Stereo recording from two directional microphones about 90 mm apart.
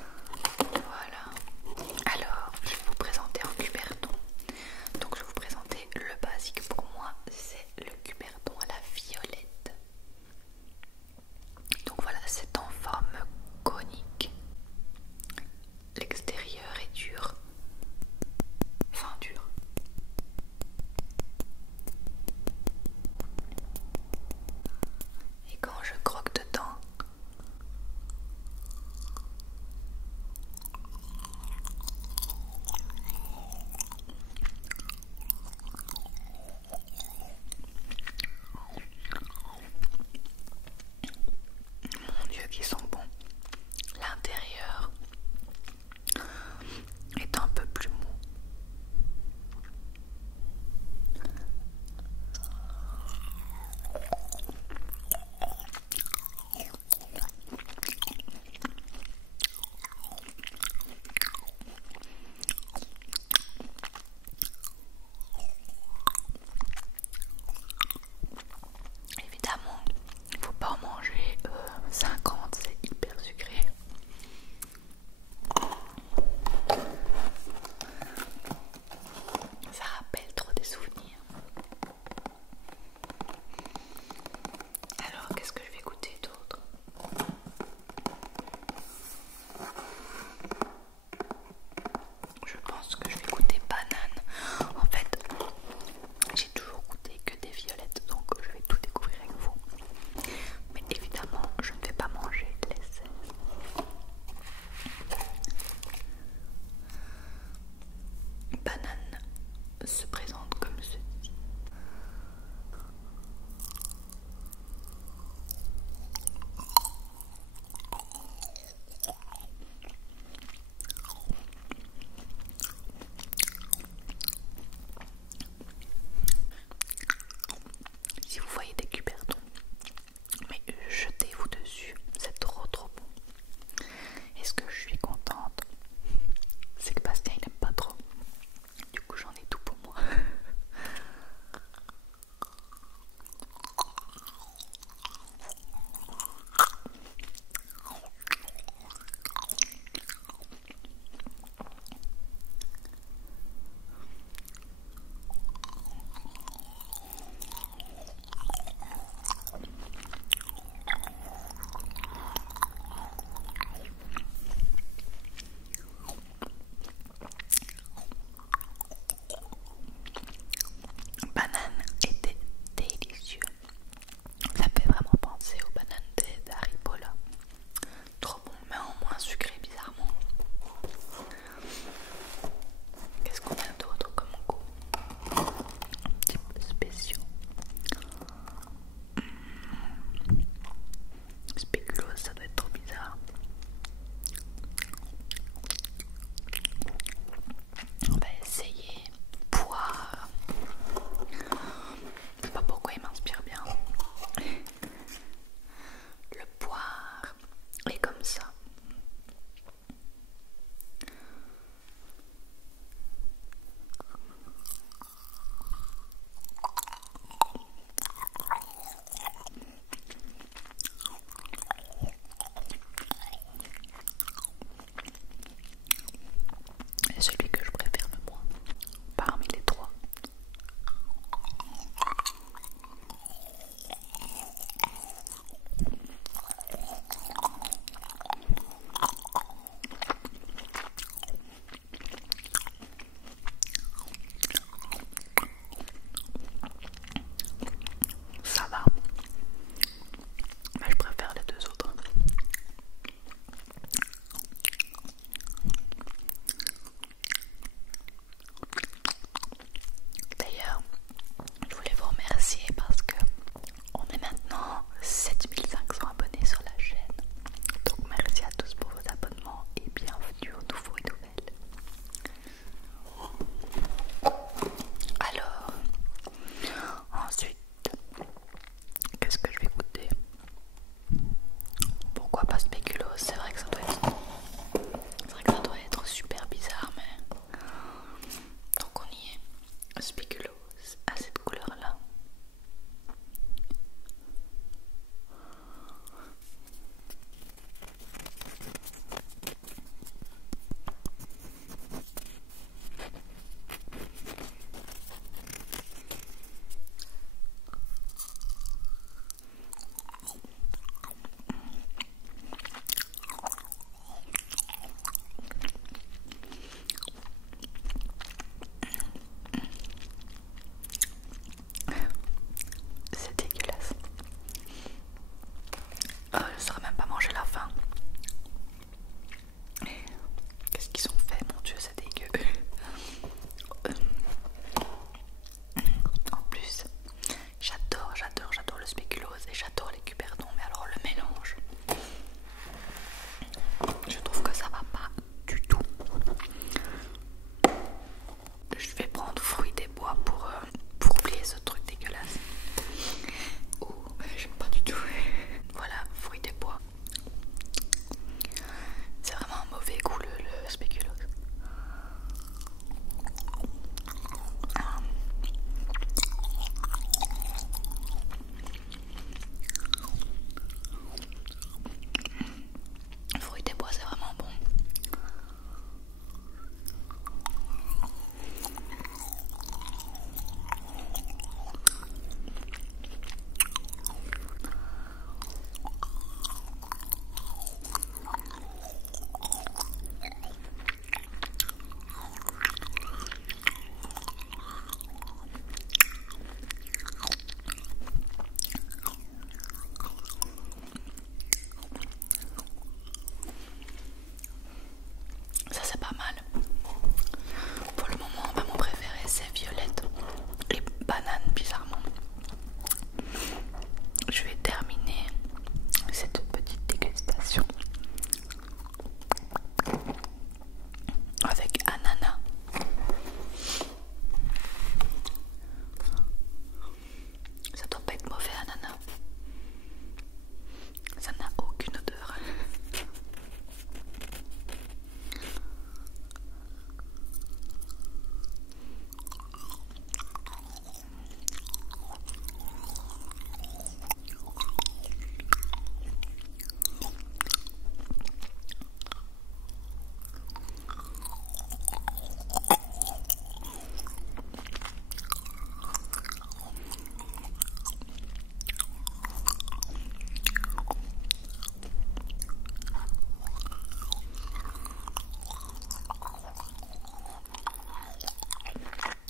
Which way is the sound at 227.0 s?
30° left (ahead or behind).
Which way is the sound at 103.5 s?
5° right (ahead or behind).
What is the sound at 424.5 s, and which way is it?
Boat, 25° right (ahead or behind).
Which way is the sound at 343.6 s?
10° right (ahead or behind).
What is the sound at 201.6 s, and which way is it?
Whispering, centre (ahead or behind).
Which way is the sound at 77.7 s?
10° right (ahead or behind).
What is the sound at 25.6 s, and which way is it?
Whispering, centre (ahead or behind).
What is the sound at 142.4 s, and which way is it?
Chewing, centre (ahead or behind).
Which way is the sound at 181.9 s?
20° right (ahead or behind).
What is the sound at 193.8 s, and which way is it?
Biting, 10° right (ahead or behind).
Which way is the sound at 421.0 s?
20° left (ahead or behind).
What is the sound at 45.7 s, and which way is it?
Biting, 10° left (ahead or behind).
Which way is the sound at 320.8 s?
Centre (ahead or behind).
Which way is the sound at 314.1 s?
10° right (ahead or behind).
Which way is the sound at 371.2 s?
20° right (ahead or behind).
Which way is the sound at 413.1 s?
20° left (ahead or behind).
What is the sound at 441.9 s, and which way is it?
Chewing, 20° right (ahead or behind).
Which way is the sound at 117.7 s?
30° right (ahead or behind).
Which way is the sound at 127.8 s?
Centre (ahead or behind).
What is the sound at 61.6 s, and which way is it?
Biting, 15° right (ahead or behind).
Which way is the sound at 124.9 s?
5° left (ahead or behind).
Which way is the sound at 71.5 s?
25° left (ahead or behind).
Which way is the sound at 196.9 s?
10° left (ahead or behind).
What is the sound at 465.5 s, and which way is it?
Chewing, 5° left (ahead or behind).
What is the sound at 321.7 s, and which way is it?
Chewing, centre (ahead or behind).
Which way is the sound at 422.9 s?
15° right (ahead or behind).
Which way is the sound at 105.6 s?
25° right (ahead or behind).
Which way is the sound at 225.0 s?
20° right (ahead or behind).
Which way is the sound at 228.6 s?
5° right (ahead or behind).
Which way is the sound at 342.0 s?
Centre (ahead or behind).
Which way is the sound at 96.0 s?
5° left (ahead or behind).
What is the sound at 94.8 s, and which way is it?
Whispering, 15° left (ahead or behind).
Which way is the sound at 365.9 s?
30° left (ahead or behind).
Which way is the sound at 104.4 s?
20° right (ahead or behind).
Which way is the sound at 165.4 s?
15° left (ahead or behind).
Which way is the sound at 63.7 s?
25° right (ahead or behind).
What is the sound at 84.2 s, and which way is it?
Clip-clop, 30° right (ahead or behind).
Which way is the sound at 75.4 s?
30° right (ahead or behind).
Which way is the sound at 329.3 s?
10° left (ahead or behind).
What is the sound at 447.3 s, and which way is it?
Chewing, 25° left (ahead or behind).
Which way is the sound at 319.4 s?
10° left (ahead or behind).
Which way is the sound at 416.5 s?
30° right (ahead or behind).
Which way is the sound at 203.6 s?
30° right (ahead or behind).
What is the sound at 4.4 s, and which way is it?
Whispering, 5° right (ahead or behind).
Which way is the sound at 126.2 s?
5° left (ahead or behind).